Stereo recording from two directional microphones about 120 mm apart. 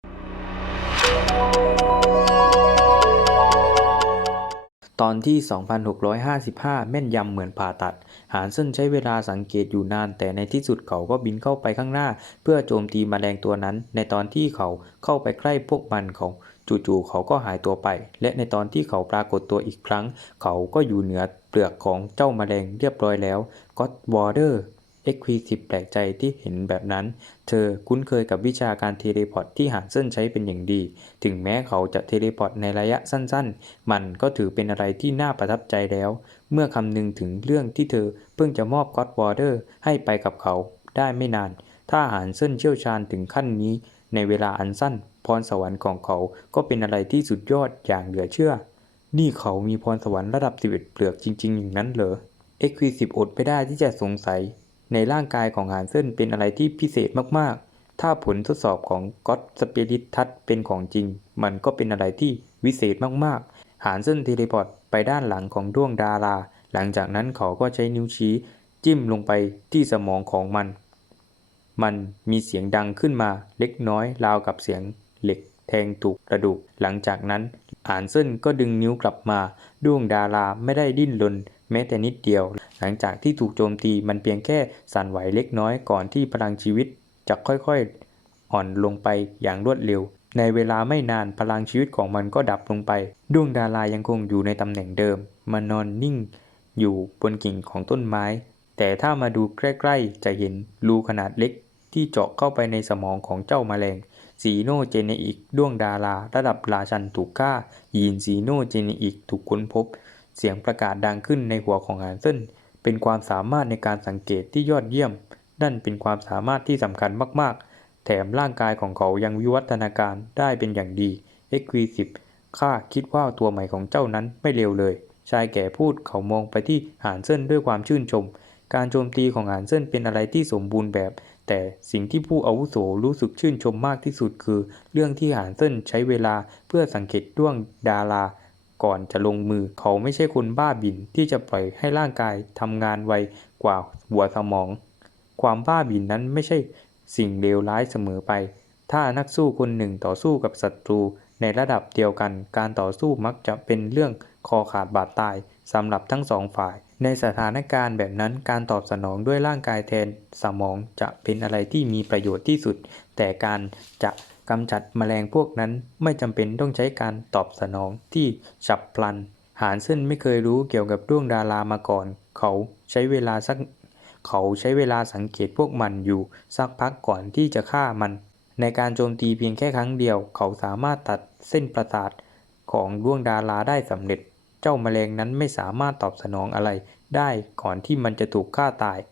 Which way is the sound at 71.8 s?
25° left (ahead or behind).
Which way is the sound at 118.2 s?
25° left (ahead or behind).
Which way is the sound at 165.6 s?
20° left (ahead or behind).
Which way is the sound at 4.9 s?
25° left (ahead or behind).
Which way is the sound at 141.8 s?
25° left (ahead or behind).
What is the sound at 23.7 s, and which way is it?
Speech, 25° left (ahead or behind).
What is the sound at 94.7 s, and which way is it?
Speech, 20° left (ahead or behind).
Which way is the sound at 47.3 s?
25° left (ahead or behind).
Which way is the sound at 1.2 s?
Centre (ahead or behind).